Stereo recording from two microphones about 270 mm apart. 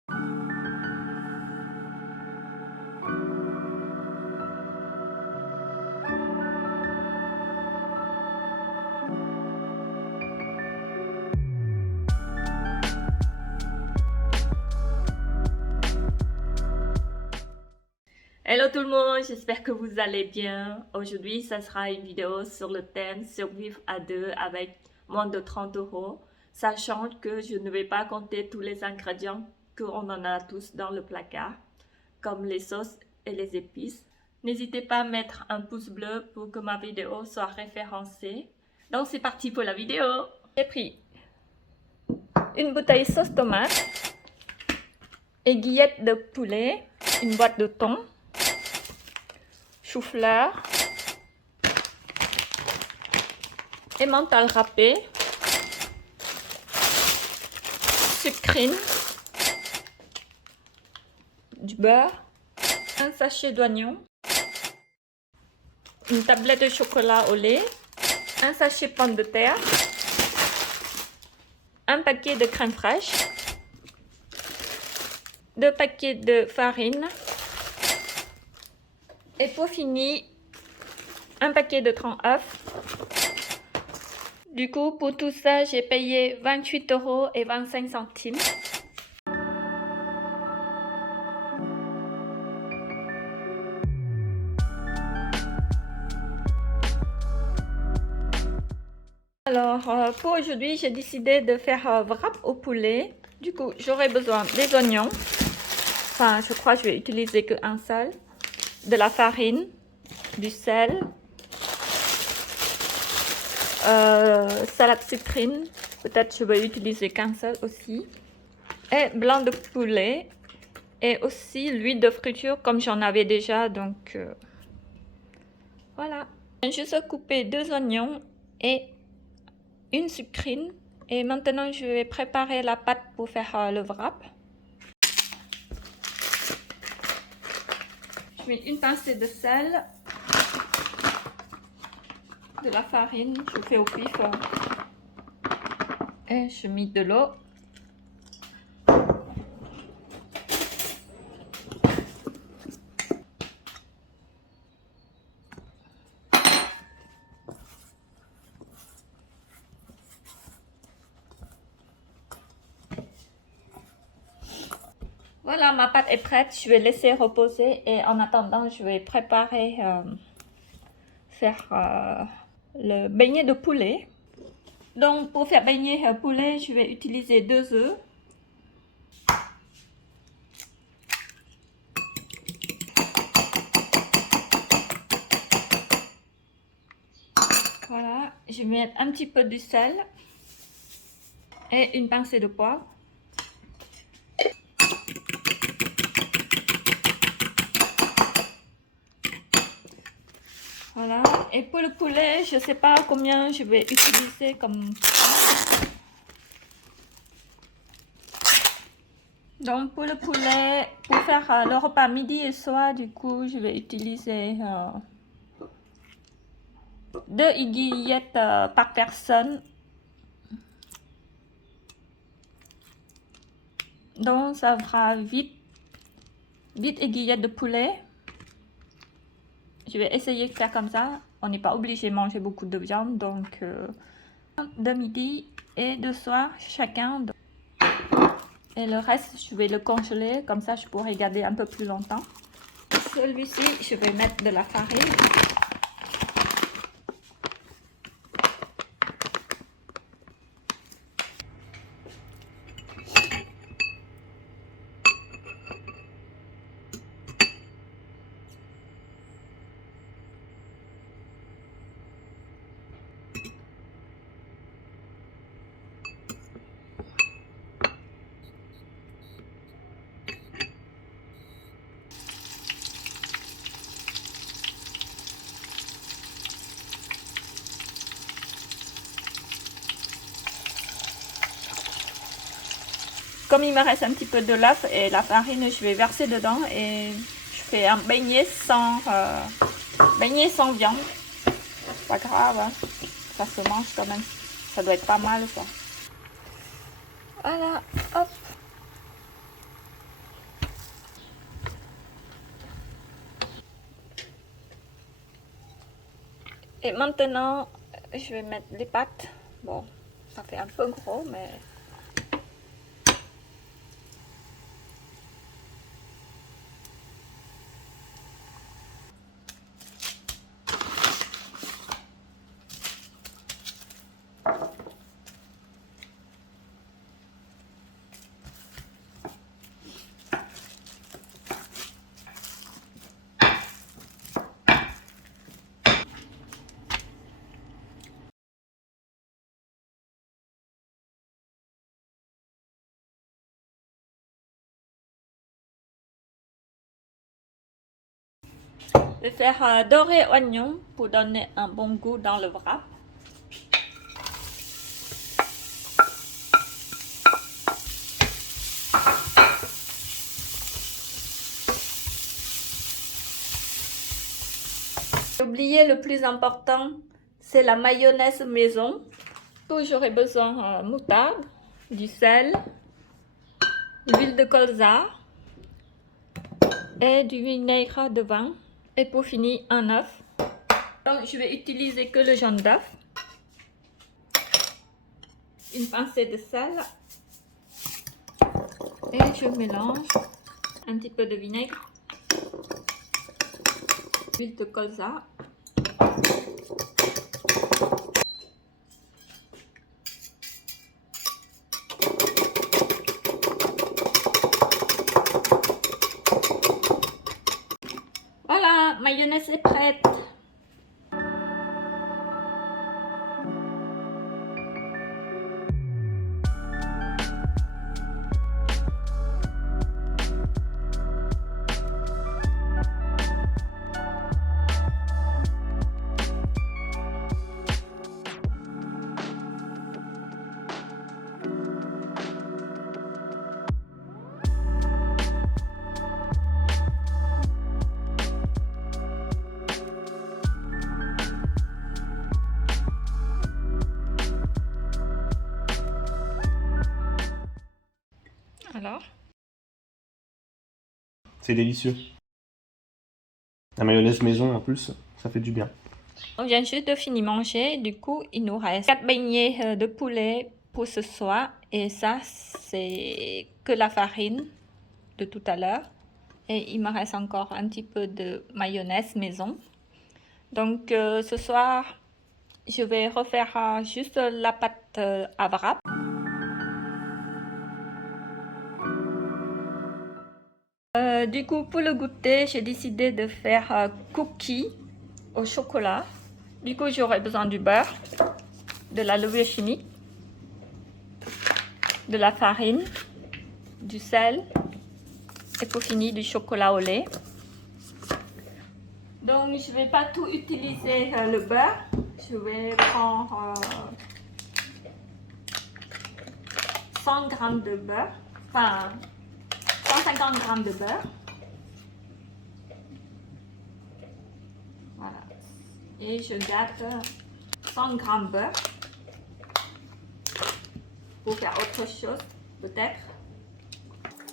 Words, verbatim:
Hello tout le monde, j'espère que vous allez bien. Aujourd'hui, ça sera une vidéo sur le thème survivre à deux avec moins de trente euros, sachant que je ne vais pas compter tous les ingrédients qu'on en a tous dans le placard, comme les sauces et les épices. N'hésitez pas à mettre un pouce bleu pour que ma vidéo soit référencée. Donc c'est parti pour la vidéo. J'ai pris une bouteille sauce tomate, aiguillette de poulet, une boîte de thon, chou-fleur, emmental râpé, sucrine, du beurre, un sachet d'oignon, une tablette de chocolat au lait, un sachet de pommes de terre, un paquet de crème fraîche, deux paquets de farine, et pour finir, un paquet de trente œufs. Du coup, pour tout ça, j'ai payé vingt-huit euros et vingt-cinq centimes. Alors, euh, pour aujourd'hui, j'ai décidé de faire un wrap au poulet. Du coup, j'aurai besoin des oignons. Enfin, je crois que je vais utiliser qu'un seul. De la farine, du sel, euh, salade citrine, peut-être je vais utiliser qu'un seul aussi, et blanc de poulet, et aussi l'huile de friture comme j'en avais déjà, donc euh, voilà. J'ai juste coupé deux oignons et une sucrine, et maintenant je vais préparer la pâte pour faire euh, le wrap. Je mets une pincée de sel, de la farine, je fais au pif, et je mets de l'eau. Voilà, ma pâte est prête, je vais laisser reposer et en attendant, je vais préparer, euh, faire euh, le beignet de poulet. Donc, pour faire beignet de poulet, je vais utiliser deux œufs. Voilà, je vais mettre un petit peu de sel et une pincée de poivre. Voilà, et pour le poulet, je ne sais pas combien je vais utiliser comme ça. Donc pour le poulet, pour faire euh, le repas midi et soir, du coup, je vais utiliser euh, deux aiguillettes euh, par personne. Donc ça fera huit aiguillettes de poulet. Je vais essayer de faire comme ça. On n'est pas obligé de manger beaucoup de viande. Donc, euh, de midi et de soir, chacun. Et le reste, je vais le congeler. Comme ça, je pourrai garder un peu plus longtemps. Celui-ci, je vais mettre de la farine. Comme il me reste un petit peu de lave et la farine, je vais verser dedans et je fais un beignet sans, euh, beignet sans viande. Pas grave, hein. Ça se mange quand même. Ça doit être pas mal ça. Voilà, hop. Et maintenant, je vais mettre les pâtes. Bon, ça fait un peu gros, mais... Je vais faire euh, dorer oignon pour donner un bon goût dans le wrap. J'ai oublié le plus important, c'est la mayonnaise maison. J'aurai besoin de euh, moutarde, du sel, l'huile de colza et du vinaigre de vin. Et pour finir, un œuf. Donc, je vais utiliser que le jaune d'œuf. Une pincée de sel. Et je mélange un petit peu de vinaigre. L'huile de colza. Mayonnaise est prête. Alors, c'est délicieux. La mayonnaise maison en plus, ça fait du bien. On vient juste de finir manger, du coup il nous reste quatre beignets de poulet pour ce soir. Et ça c'est que la farine de tout à l'heure. Et il me reste encore un petit peu de mayonnaise maison. Donc euh, ce soir, je vais refaire euh, juste la pâte euh, à wrap. Euh, du coup, pour le goûter, j'ai décidé de faire euh, cookies au chocolat. Du coup, j'aurai besoin du beurre, de la levure chimique, de la farine, du sel et pour finir du chocolat au lait. Donc, je ne vais pas tout utiliser euh, le beurre. Je vais prendre euh, cent grammes de beurre. Enfin, cent cinquante grammes de beurre. Voilà. Et je gâte cent grammes de beurre pour faire autre chose, peut-être.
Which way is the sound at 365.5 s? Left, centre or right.
Centre.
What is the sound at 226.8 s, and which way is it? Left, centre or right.
A woman's voice, centre.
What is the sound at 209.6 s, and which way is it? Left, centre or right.
A woman's voice, centre.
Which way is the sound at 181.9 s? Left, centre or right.
Centre.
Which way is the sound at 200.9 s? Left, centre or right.
Left.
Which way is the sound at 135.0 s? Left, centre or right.
Left.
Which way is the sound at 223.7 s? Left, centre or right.
Centre.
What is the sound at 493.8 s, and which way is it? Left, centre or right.
Speech, centre.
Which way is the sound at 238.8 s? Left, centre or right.
Centre.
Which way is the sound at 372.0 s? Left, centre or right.
Left.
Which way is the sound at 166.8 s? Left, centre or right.
Left.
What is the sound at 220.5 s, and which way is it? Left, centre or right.
Scissors, centre.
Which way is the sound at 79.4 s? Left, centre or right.
Centre.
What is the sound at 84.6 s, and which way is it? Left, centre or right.
Speech, centre.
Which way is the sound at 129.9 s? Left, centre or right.
Centre.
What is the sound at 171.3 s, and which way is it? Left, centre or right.
Speech, left.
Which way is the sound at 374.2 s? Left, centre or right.
Left.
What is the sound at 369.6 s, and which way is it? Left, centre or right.
Speech, left.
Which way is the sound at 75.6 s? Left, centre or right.
Centre.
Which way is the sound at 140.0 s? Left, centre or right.
Centre.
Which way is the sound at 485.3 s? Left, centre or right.
Centre.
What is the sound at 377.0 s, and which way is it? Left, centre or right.
Speech, left.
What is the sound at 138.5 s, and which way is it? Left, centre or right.
Speech, left.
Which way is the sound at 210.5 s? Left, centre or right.
Centre.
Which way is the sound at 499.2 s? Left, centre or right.
Left.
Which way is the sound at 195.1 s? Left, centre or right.
Centre.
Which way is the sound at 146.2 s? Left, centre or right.
Left.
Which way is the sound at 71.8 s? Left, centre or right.
Centre.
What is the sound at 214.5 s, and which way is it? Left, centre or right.
A woman's voice, centre.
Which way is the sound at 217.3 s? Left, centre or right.
Centre.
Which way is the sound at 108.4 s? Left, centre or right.
Centre.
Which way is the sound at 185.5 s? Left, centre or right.
Centre.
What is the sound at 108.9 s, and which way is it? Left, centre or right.
Speech, centre.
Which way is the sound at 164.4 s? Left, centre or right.
Left.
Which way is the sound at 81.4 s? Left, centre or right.
Centre.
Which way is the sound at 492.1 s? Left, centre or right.
Centre.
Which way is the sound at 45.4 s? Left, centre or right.
Centre.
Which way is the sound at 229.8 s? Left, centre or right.
Centre.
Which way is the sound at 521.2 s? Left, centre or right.
Centre.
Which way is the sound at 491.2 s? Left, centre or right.
Right.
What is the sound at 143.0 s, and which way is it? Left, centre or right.
Speech, left.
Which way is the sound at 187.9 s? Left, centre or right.
Left.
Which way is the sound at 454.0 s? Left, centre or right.
Centre.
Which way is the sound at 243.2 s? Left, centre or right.
Left.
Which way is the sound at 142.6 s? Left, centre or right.
Left.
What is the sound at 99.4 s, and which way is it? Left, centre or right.
Speech, centre.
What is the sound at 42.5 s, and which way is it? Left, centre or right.
Speech, centre.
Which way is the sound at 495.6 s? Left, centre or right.
Centre.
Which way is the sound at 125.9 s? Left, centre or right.
Centre.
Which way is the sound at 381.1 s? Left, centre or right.
Left.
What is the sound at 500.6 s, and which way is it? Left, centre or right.
A woman's voice, centre.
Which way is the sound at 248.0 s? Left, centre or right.
Left.